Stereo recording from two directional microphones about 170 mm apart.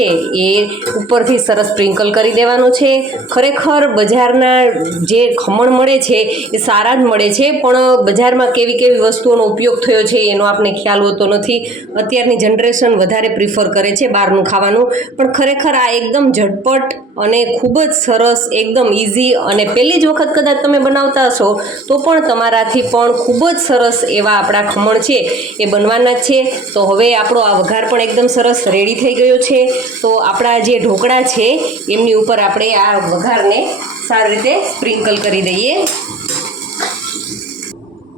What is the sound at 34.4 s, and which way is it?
Speech, 55° right (ahead or behind).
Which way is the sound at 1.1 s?
25° right (ahead or behind).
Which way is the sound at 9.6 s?
20° right (ahead or behind).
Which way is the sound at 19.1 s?
35° right (ahead or behind).